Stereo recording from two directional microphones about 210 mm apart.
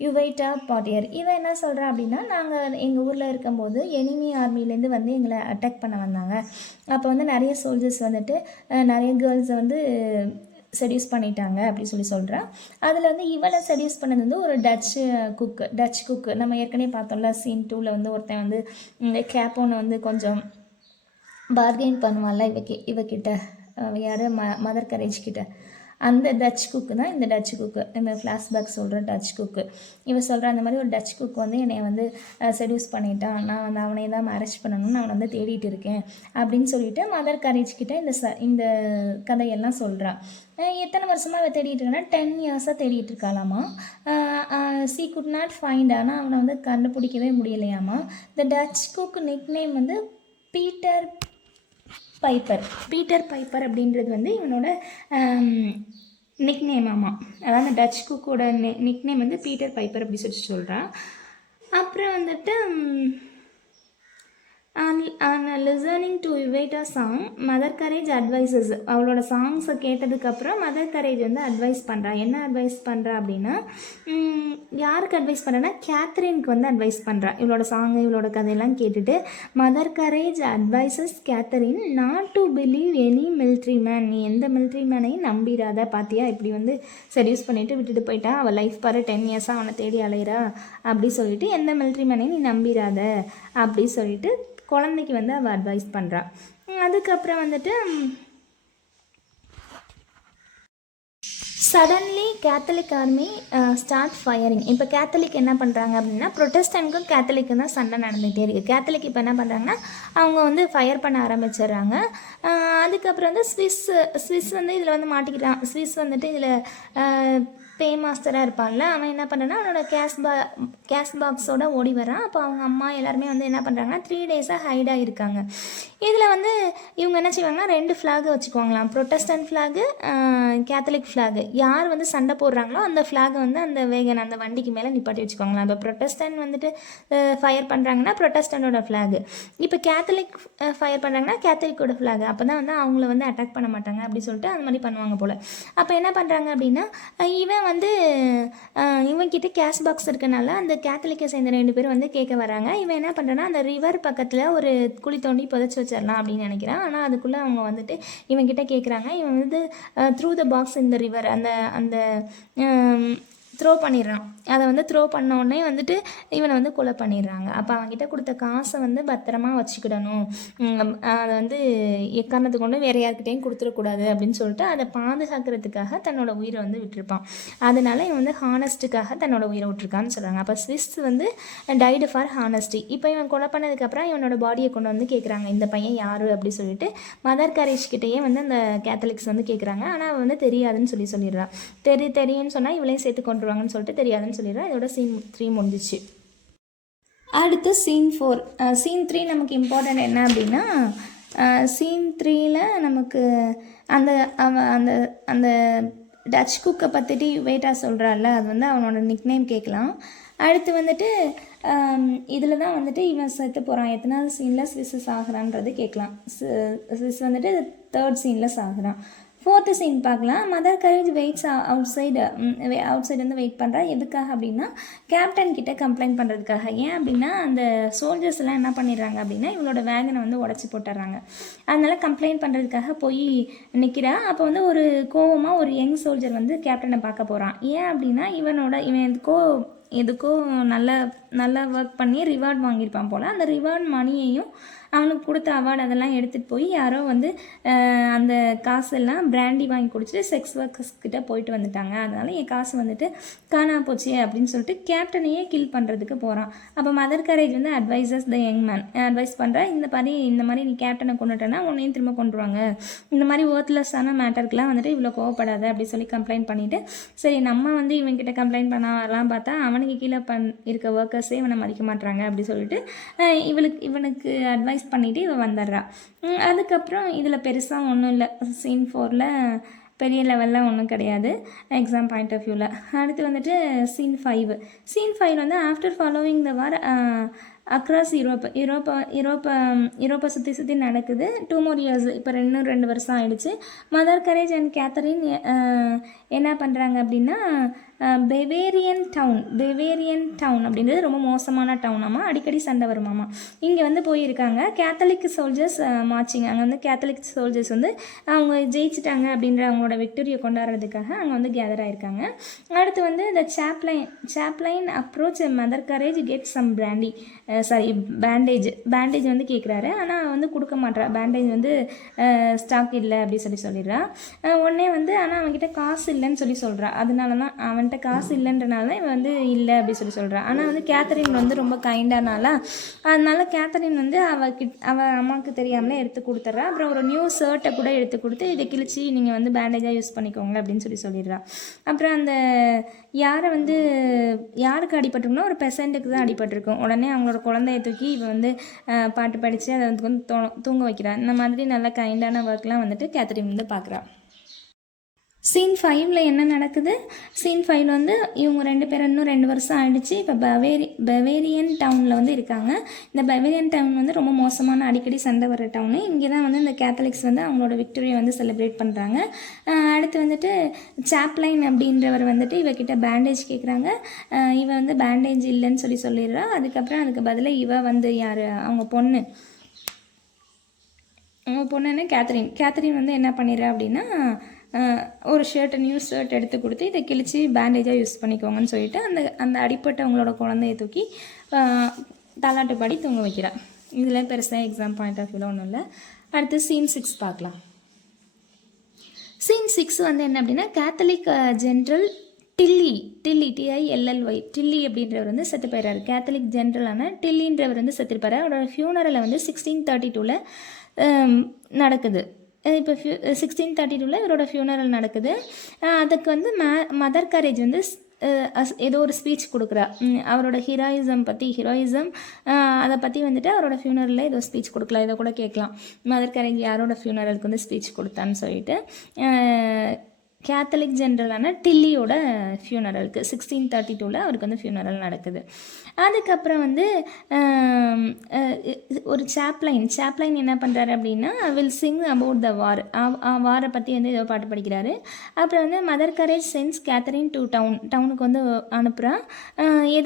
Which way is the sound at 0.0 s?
40° left (ahead or behind).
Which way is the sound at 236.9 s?
50° left (ahead or behind).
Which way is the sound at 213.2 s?
35° left (ahead or behind).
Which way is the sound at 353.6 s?
35° left (ahead or behind).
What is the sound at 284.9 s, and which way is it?
Speech, 60° left (ahead or behind).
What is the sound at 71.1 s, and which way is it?
A woman's voice, 45° left (ahead or behind).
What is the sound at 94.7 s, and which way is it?
A woman's voice, 50° left (ahead or behind).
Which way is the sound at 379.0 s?
55° left (ahead or behind).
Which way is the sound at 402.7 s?
55° left (ahead or behind).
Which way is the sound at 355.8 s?
50° left (ahead or behind).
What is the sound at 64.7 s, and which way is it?
A woman's voice, 50° left (ahead or behind).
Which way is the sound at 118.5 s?
55° left (ahead or behind).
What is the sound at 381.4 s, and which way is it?
A woman's voice, 55° left (ahead or behind).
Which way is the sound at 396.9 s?
30° left (ahead or behind).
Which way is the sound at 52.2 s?
35° left (ahead or behind).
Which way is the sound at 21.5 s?
40° left (ahead or behind).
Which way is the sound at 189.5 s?
55° left (ahead or behind).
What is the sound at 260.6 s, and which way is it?
A woman's voice, 60° left (ahead or behind).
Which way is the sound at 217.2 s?
45° left (ahead or behind).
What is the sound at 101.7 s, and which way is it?
A woman's voice, 50° left (ahead or behind).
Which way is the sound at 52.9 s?
55° left (ahead or behind).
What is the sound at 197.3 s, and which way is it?
A woman's voice, 25° left (ahead or behind).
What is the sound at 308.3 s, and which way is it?
A woman's voice, 55° left (ahead or behind).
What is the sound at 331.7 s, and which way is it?
A woman's voice, 50° left (ahead or behind).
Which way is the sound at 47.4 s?
40° left (ahead or behind).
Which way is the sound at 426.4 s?
55° left (ahead or behind).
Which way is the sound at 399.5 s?
55° left (ahead or behind).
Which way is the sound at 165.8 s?
55° left (ahead or behind).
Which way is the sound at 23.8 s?
40° left (ahead or behind).